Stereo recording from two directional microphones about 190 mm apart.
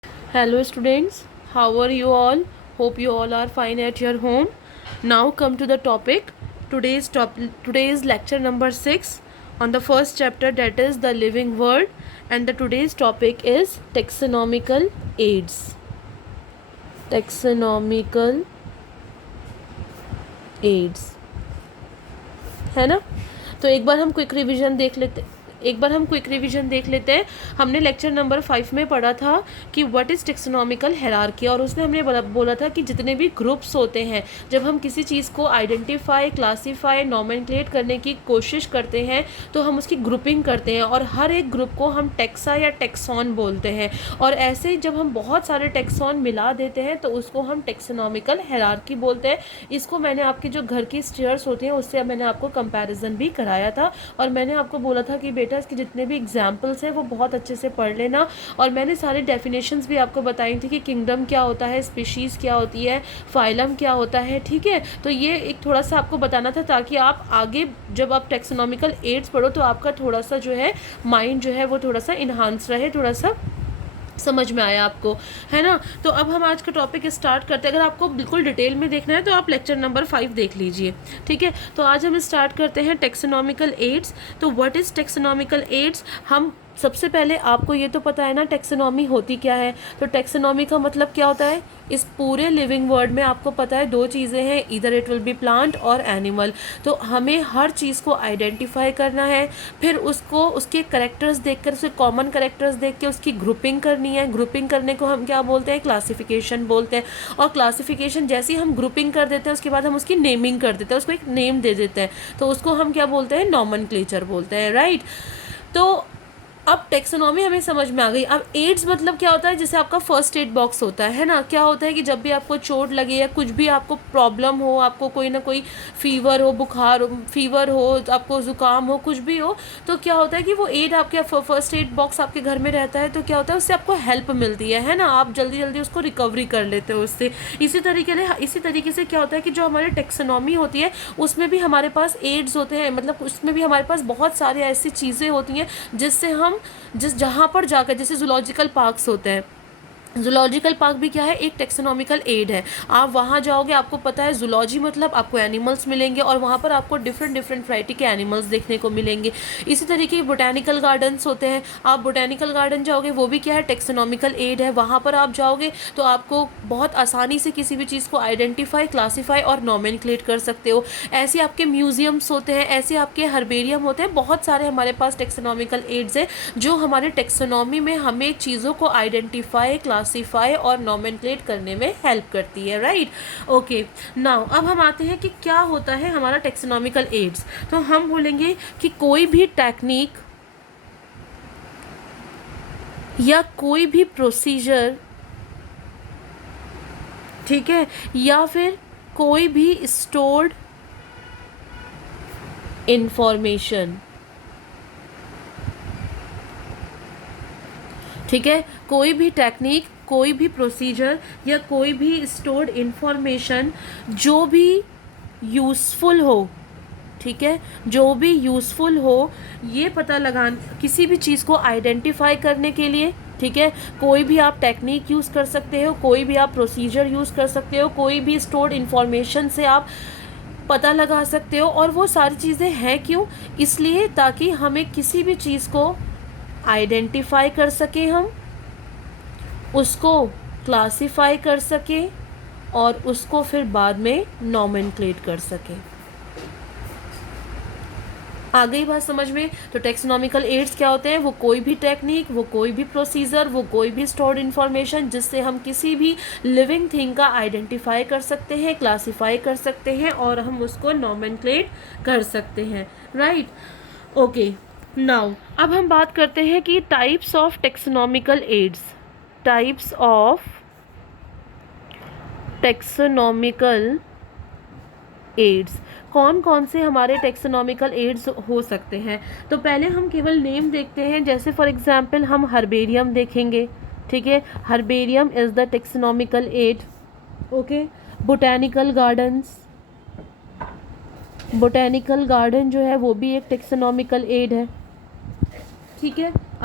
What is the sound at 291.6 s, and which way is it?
A woman's voice, 45° left (ahead or behind).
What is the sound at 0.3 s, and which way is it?
A woman's voice, 30° left (ahead or behind).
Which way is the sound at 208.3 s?
40° left (ahead or behind).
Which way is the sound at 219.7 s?
50° left (ahead or behind).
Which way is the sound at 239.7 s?
30° left (ahead or behind).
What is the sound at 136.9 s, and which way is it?
A woman's voice, 45° left (ahead or behind).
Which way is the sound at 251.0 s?
35° left (ahead or behind).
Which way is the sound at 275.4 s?
40° left (ahead or behind).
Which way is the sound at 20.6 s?
25° left (ahead or behind).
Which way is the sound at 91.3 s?
35° left (ahead or behind).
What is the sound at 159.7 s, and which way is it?
A woman's voice, 35° left (ahead or behind).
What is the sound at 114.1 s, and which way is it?
A woman's voice, 35° left (ahead or behind).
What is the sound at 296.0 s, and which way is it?
A woman's voice, 50° left (ahead or behind).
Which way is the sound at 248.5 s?
40° left (ahead or behind).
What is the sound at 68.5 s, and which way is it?
A woman's voice, 35° left (ahead or behind).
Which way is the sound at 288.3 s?
45° left (ahead or behind).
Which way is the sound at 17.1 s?
20° left (ahead or behind).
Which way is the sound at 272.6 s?
40° left (ahead or behind).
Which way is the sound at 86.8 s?
35° left (ahead or behind).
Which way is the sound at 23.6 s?
25° left (ahead or behind).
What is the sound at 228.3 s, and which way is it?
A woman's voice, 35° left (ahead or behind).